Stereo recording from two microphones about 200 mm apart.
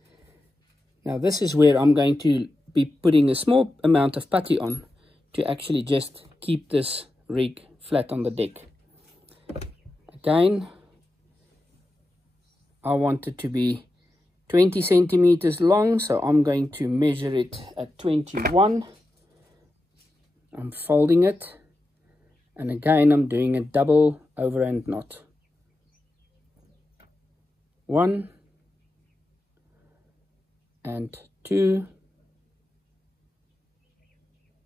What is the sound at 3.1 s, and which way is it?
Speech, 25° right (ahead or behind).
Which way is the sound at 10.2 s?
30° right (ahead or behind).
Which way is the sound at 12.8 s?
10° right (ahead or behind).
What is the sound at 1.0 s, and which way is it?
Speech, 15° right (ahead or behind).